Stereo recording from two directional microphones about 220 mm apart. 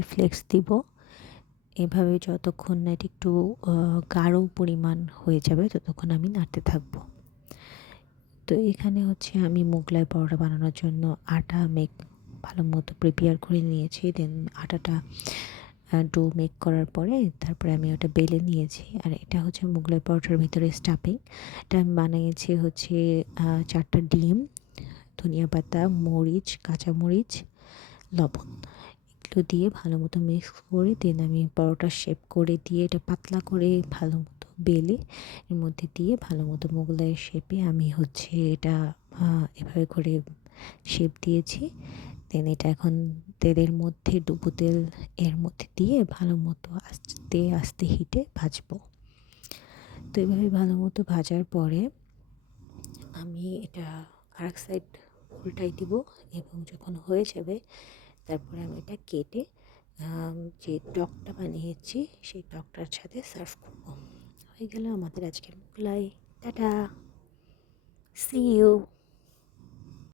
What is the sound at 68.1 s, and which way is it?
A woman's voice, 45° left (ahead or behind).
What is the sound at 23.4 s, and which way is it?
Speech, 40° left (ahead or behind).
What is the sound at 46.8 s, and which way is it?
A woman's voice, 40° left (ahead or behind).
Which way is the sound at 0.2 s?
40° left (ahead or behind).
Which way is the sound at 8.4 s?
40° left (ahead or behind).